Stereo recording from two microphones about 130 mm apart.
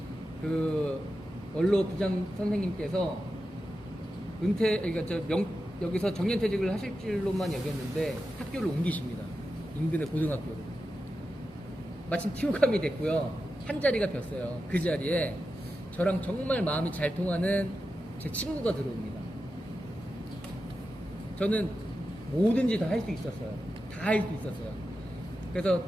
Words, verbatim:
그 원로 부장 선생님께서 은퇴, 그러니까 저 명, 여기서 정년퇴직을 하실 줄로만 여겼는데 학교를 옮기십니다. 인근의 고등학교로. 마침 티오감이 됐고요. 한 자리가 비었어요. 그 자리에 저랑 정말 마음이 잘 통하는 제 친구가 들어옵니다. 저는 뭐든지 다 할 수 있었어요. 다 할 수 있었어요. 그래서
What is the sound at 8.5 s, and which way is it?
A man's voice, 10° left (ahead or behind).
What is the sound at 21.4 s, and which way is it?
Speech, 10° left (ahead or behind).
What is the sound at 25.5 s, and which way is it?
Speech, 5° left (ahead or behind).